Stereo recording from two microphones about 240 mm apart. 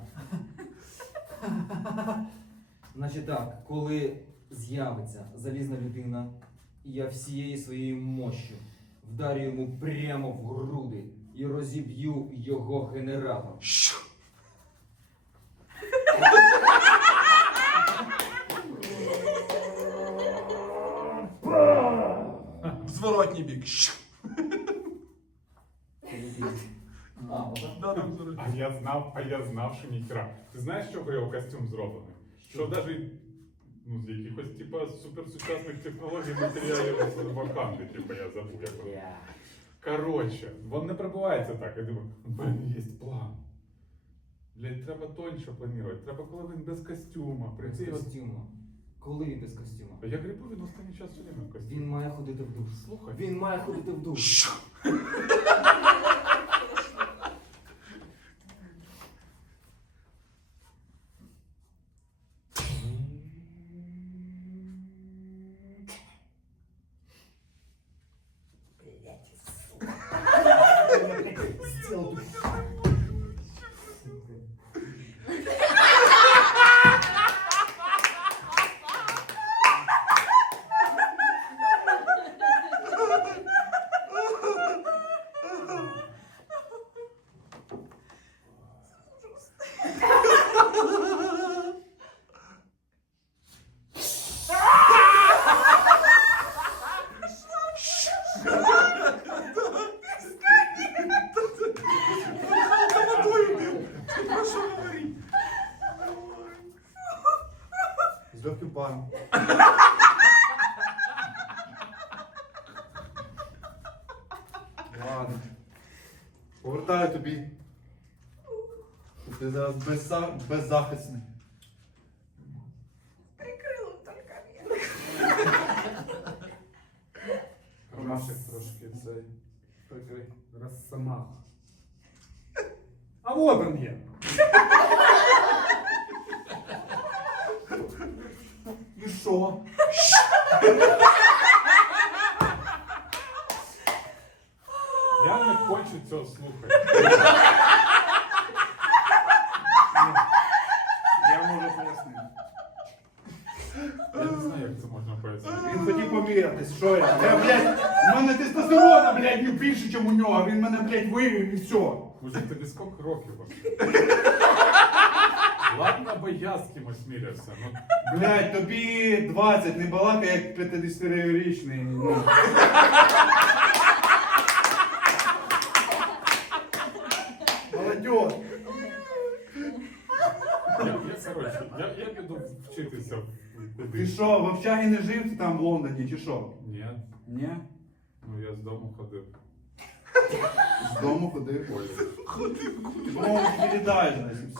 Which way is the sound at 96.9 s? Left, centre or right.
Centre.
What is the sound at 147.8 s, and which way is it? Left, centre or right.
Snicker, centre.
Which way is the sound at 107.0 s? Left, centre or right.
Centre.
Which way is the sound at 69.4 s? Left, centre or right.
Centre.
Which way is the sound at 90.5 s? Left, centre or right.
Centre.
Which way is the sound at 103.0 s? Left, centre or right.
Centre.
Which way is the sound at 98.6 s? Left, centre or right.
Centre.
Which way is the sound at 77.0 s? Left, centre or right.
Centre.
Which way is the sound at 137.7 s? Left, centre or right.
Centre.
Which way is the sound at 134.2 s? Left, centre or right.
Centre.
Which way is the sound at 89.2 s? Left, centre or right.
Centre.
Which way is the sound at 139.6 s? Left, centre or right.
Centre.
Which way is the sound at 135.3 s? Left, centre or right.
Centre.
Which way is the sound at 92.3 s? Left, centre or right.
Centre.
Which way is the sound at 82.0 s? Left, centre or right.
Centre.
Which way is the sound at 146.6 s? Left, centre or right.
Centre.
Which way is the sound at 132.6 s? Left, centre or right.
Centre.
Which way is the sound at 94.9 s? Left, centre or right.
Centre.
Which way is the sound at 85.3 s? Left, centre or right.
Centre.